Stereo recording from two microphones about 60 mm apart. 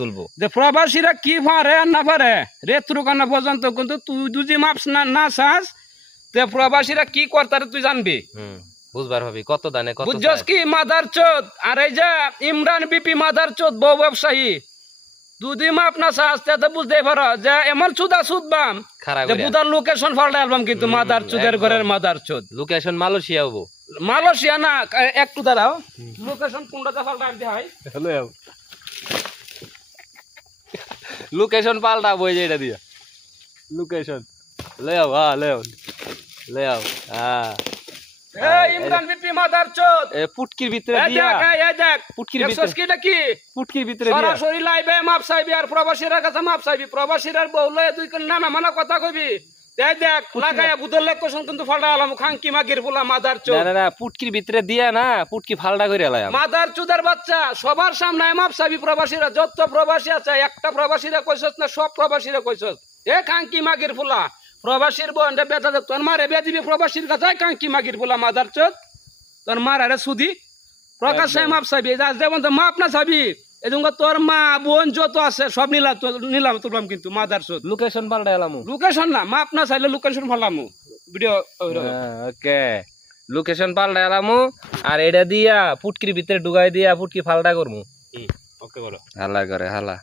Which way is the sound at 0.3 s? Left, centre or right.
Right.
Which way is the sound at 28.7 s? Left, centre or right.
Right.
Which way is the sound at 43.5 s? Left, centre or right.
Left.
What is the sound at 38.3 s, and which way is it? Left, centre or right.
A man's voice, right.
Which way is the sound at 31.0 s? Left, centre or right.
Centre.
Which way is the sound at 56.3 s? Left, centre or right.
Right.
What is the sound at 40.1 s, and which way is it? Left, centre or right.
Speech, centre.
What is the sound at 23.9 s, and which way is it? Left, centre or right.
Speech, right.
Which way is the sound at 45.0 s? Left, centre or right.
Right.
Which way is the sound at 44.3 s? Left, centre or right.
Right.